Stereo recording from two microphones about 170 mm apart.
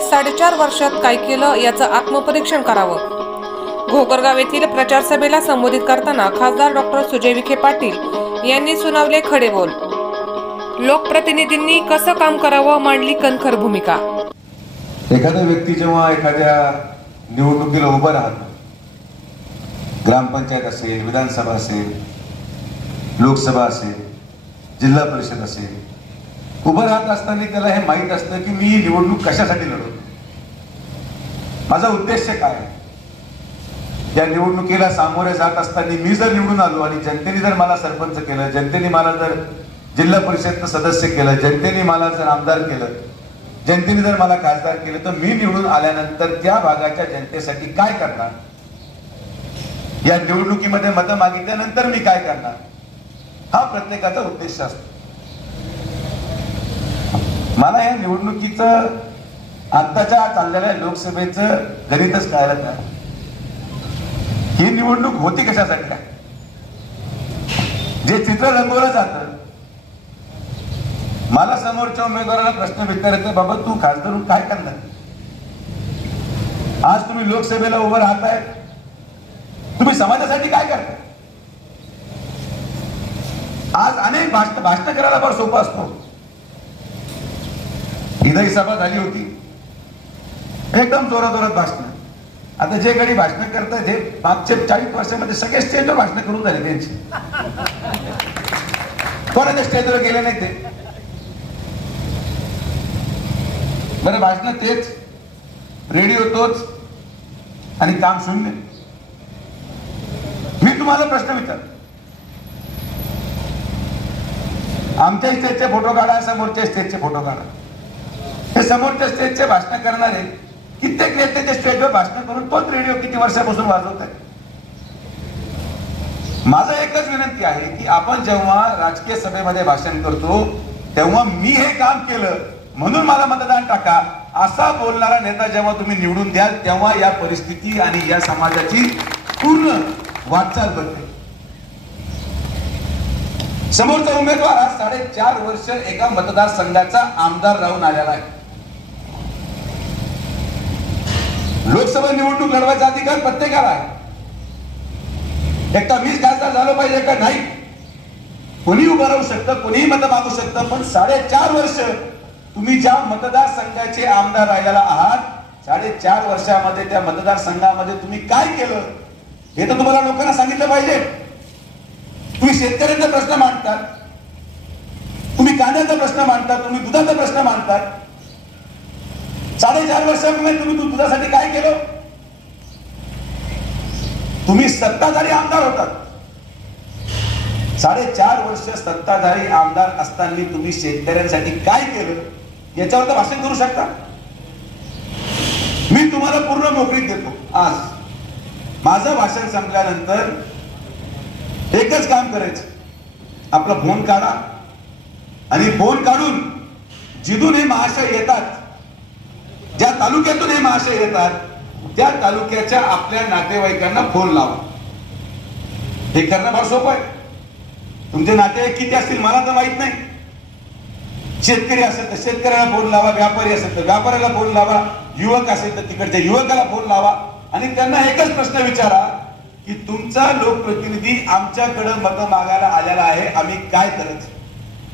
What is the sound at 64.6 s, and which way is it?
A man's voice, 30° left (ahead or behind).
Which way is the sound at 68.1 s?
30° left (ahead or behind).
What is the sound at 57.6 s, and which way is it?
A man's voice, 35° left (ahead or behind).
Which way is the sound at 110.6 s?
25° left (ahead or behind).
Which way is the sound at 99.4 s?
30° left (ahead or behind).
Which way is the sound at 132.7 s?
25° left (ahead or behind).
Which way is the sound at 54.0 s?
35° left (ahead or behind).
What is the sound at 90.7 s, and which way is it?
A man's voice, 30° left (ahead or behind).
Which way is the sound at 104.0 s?
35° left (ahead or behind).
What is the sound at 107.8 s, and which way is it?
A man's voice, 30° left (ahead or behind).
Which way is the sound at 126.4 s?
35° left (ahead or behind).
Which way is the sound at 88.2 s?
30° left (ahead or behind).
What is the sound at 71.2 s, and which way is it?
A man's voice, 30° left (ahead or behind).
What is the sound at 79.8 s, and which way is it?
A man's voice, 25° left (ahead or behind).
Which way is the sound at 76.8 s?
25° left (ahead or behind).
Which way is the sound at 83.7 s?
30° left (ahead or behind).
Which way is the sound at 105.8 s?
30° left (ahead or behind).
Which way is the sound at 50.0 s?
30° left (ahead or behind).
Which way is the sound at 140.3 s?
35° left (ahead or behind).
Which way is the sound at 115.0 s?
30° left (ahead or behind).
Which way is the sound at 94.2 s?
30° left (ahead or behind).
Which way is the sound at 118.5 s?
30° left (ahead or behind).